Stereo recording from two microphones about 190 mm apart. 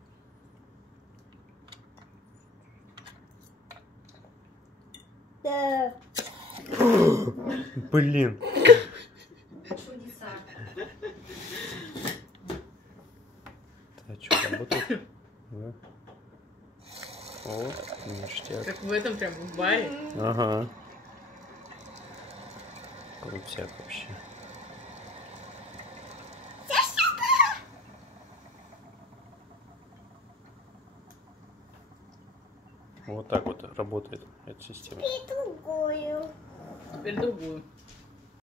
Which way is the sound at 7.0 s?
15° right (ahead or behind).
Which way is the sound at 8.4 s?
65° right (ahead or behind).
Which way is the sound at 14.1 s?
Centre (ahead or behind).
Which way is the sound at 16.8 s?
30° right (ahead or behind).